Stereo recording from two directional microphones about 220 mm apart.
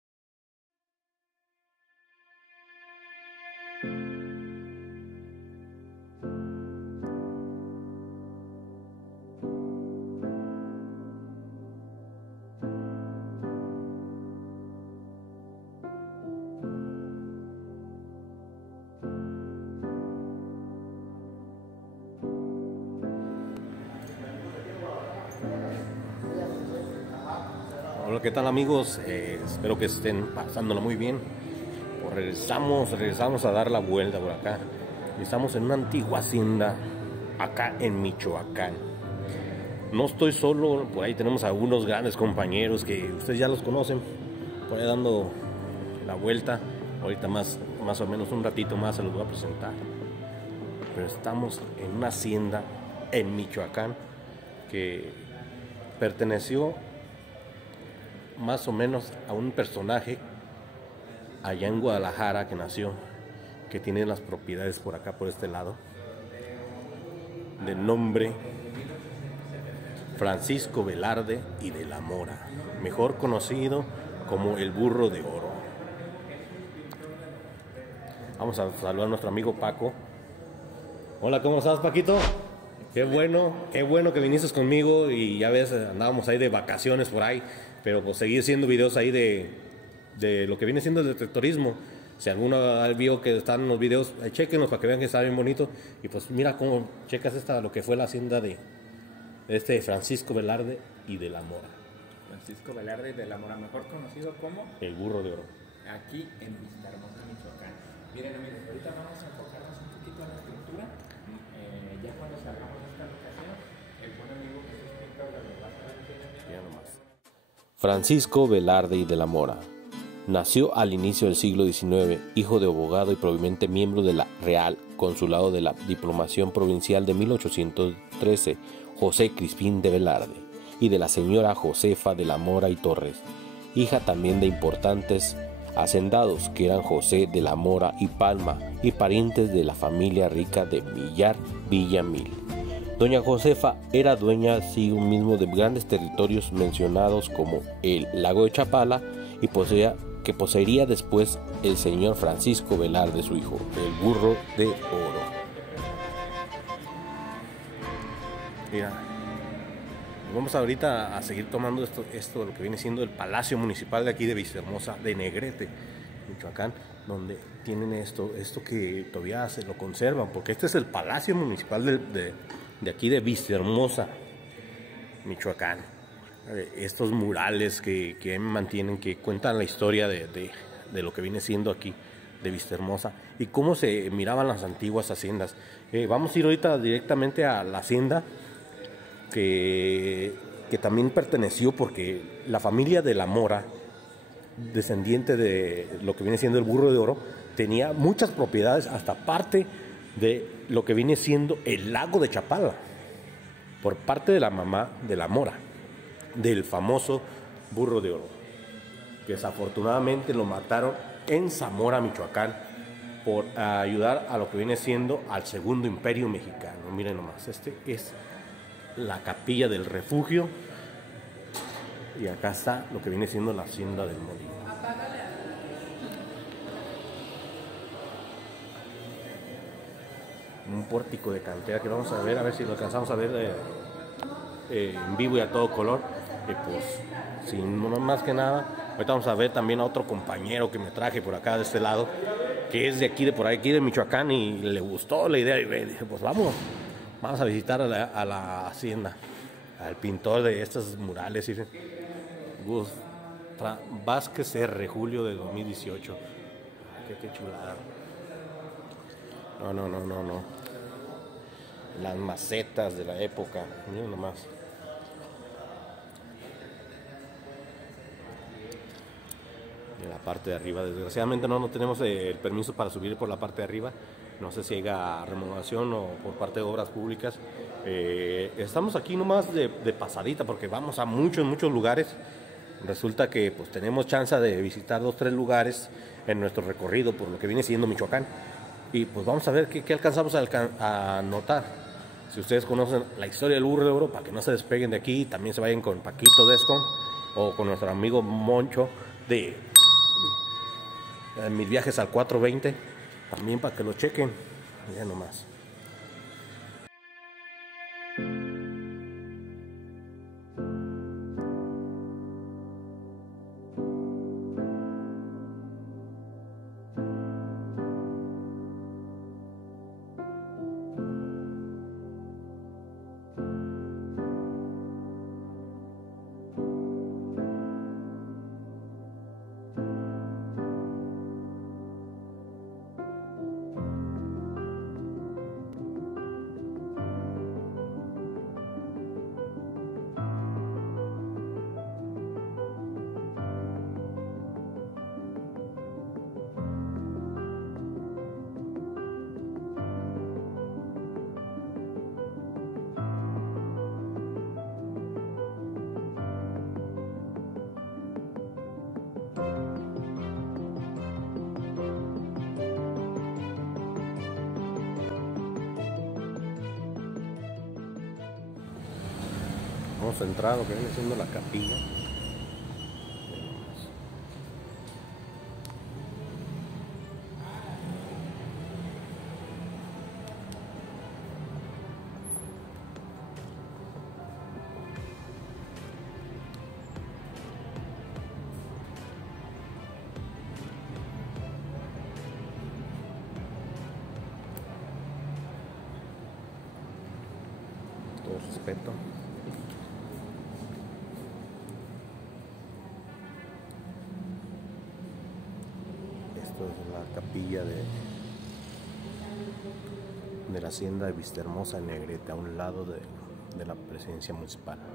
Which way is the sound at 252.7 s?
5° right (ahead or behind).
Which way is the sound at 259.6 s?
5° right (ahead or behind).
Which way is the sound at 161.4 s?
Centre (ahead or behind).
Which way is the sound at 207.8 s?
5° left (ahead or behind).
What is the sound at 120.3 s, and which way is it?
Speech, 25° right (ahead or behind).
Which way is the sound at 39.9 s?
5° left (ahead or behind).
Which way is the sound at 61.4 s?
5° left (ahead or behind).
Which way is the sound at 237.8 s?
5° right (ahead or behind).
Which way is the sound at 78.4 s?
5° left (ahead or behind).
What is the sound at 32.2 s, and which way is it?
Speech, 5° left (ahead or behind).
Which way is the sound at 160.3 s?
5° right (ahead or behind).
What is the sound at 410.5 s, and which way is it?
Speech, centre (ahead or behind).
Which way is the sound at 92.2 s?
50° left (ahead or behind).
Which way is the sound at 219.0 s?
5° left (ahead or behind).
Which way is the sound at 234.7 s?
5° left (ahead or behind).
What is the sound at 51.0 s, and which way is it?
Speech, 5° left (ahead or behind).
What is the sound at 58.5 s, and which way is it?
Speech, 5° left (ahead or behind).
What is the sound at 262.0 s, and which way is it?
A man's voice, 5° right (ahead or behind).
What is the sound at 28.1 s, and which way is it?
Speech, centre (ahead or behind).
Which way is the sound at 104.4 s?
50° left (ahead or behind).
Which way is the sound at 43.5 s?
30° left (ahead or behind).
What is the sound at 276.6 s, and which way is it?
A man's voice, centre (ahead or behind).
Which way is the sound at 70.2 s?
Centre (ahead or behind).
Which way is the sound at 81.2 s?
30° left (ahead or behind).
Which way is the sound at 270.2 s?
Centre (ahead or behind).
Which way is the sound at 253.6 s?
Centre (ahead or behind).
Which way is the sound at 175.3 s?
10° left (ahead or behind).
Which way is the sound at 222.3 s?
10° left (ahead or behind).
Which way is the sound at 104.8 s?
35° left (ahead or behind).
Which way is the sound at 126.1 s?
30° right (ahead or behind).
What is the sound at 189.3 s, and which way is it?
Speech, 10° left (ahead or behind).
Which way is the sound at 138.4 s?
30° right (ahead or behind).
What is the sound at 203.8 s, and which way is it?
Speech, 5° left (ahead or behind).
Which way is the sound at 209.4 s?
5° left (ahead or behind).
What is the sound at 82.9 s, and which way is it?
A man's voice, 55° left (ahead or behind).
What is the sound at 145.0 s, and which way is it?
Speech, centre (ahead or behind).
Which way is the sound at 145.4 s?
25° right (ahead or behind).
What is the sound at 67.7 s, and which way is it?
Speech, centre (ahead or behind).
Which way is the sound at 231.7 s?
10° left (ahead or behind).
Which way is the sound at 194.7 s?
15° left (ahead or behind).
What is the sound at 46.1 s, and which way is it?
Speech, 5° left (ahead or behind).